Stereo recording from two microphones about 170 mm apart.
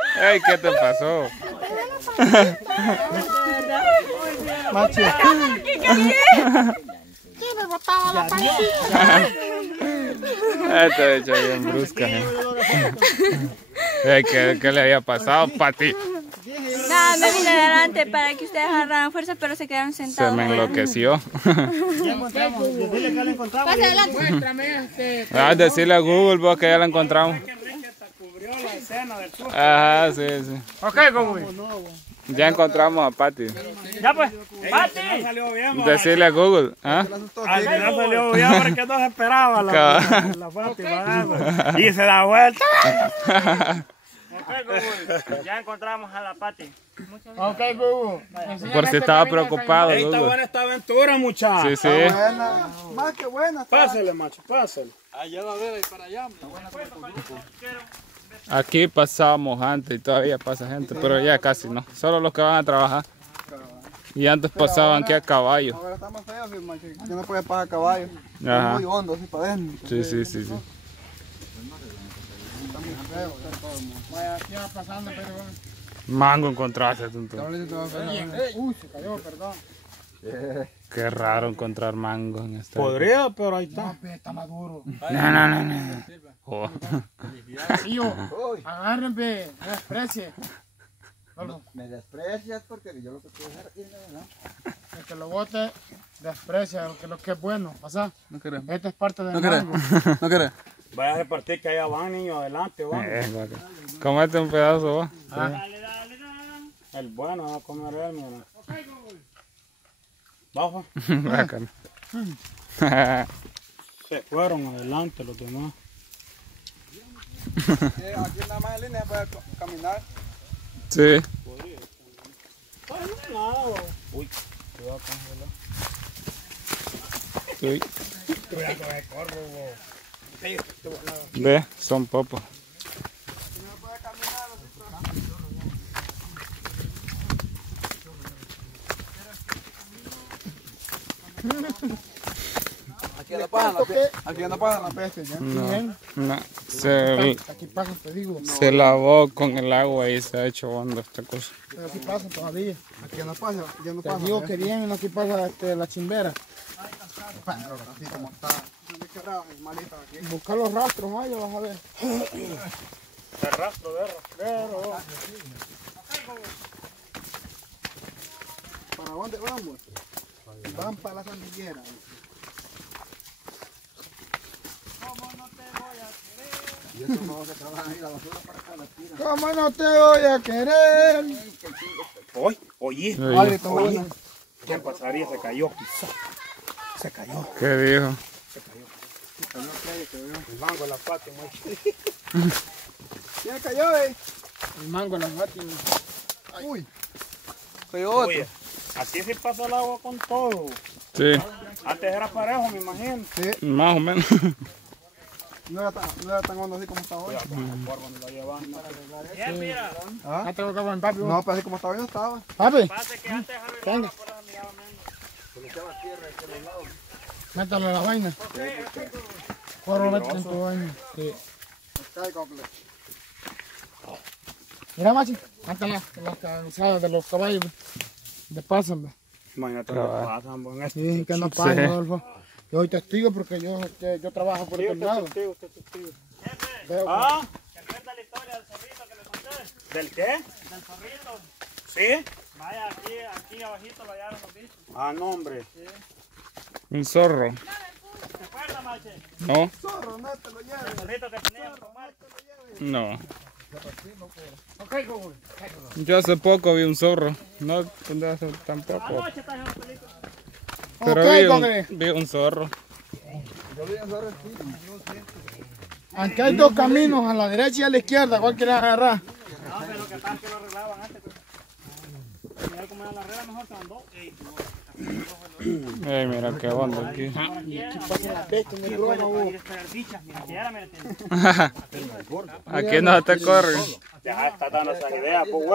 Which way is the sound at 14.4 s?
5° right (ahead or behind).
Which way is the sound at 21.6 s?
15° left (ahead or behind).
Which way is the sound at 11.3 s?
5° left (ahead or behind).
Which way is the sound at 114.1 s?
45° left (ahead or behind).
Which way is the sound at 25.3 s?
Centre (ahead or behind).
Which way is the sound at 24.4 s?
60° left (ahead or behind).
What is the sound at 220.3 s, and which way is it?
Speech, 30° left (ahead or behind).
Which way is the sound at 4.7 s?
Centre (ahead or behind).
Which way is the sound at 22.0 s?
40° left (ahead or behind).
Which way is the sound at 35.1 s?
55° left (ahead or behind).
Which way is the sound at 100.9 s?
15° left (ahead or behind).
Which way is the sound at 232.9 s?
90° right.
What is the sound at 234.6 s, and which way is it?
Speech, centre (ahead or behind).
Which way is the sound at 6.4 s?
10° right (ahead or behind).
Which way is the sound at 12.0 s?
45° left (ahead or behind).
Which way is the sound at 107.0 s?
25° left (ahead or behind).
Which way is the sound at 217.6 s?
35° right (ahead or behind).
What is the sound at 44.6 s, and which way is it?
Speech, 75° left (ahead or behind).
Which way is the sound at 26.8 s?
15° right (ahead or behind).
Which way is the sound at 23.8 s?
60° left (ahead or behind).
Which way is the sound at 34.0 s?
5° left (ahead or behind).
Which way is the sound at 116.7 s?
Centre (ahead or behind).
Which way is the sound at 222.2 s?
Centre (ahead or behind).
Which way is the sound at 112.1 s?
5° left (ahead or behind).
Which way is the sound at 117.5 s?
15° right (ahead or behind).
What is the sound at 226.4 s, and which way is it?
Speech, 90° right.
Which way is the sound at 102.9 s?
15° right (ahead or behind).